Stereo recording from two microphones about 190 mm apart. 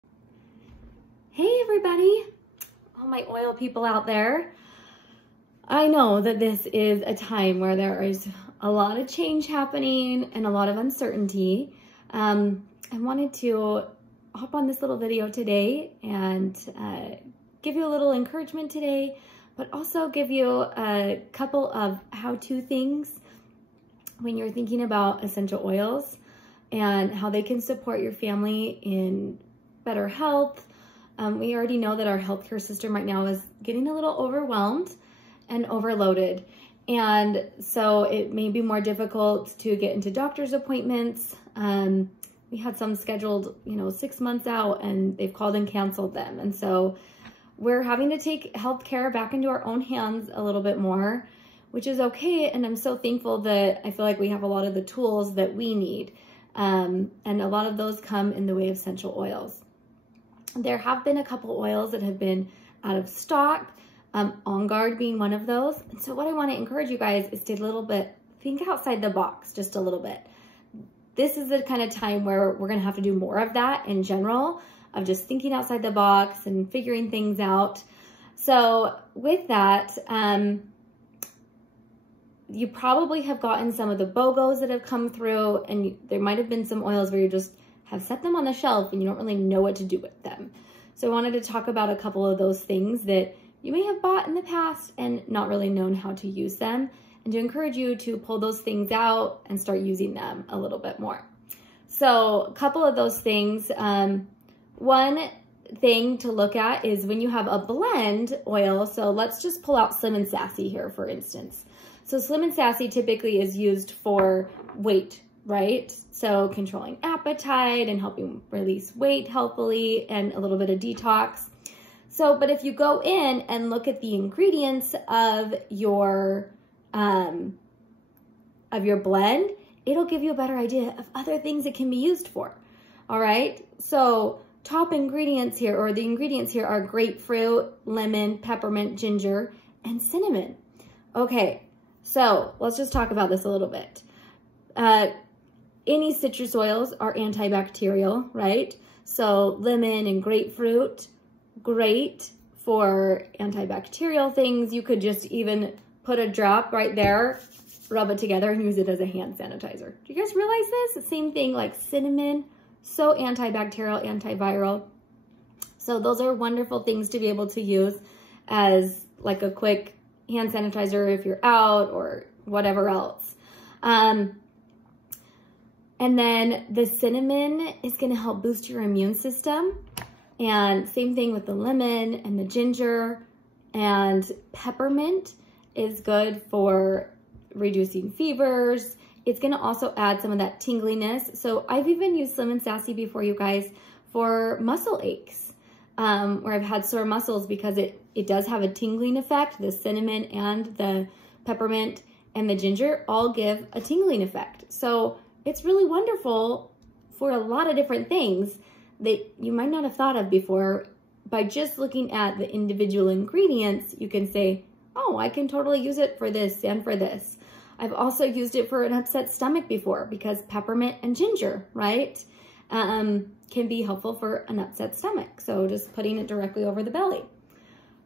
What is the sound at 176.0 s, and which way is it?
Speech, 10° right (ahead or behind).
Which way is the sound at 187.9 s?
15° right (ahead or behind).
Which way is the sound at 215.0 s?
10° right (ahead or behind).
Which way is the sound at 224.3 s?
10° right (ahead or behind).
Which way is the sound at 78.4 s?
10° right (ahead or behind).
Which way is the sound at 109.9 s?
35° left (ahead or behind).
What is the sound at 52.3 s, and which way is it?
A woman's voice, 10° right (ahead or behind).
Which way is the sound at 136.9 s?
10° right (ahead or behind).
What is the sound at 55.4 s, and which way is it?
A woman's voice, 10° right (ahead or behind).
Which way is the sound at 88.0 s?
10° right (ahead or behind).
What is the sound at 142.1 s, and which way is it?
Speech, 10° right (ahead or behind).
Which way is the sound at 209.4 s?
15° right (ahead or behind).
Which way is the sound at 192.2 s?
15° right (ahead or behind).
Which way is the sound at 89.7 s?
30° left (ahead or behind).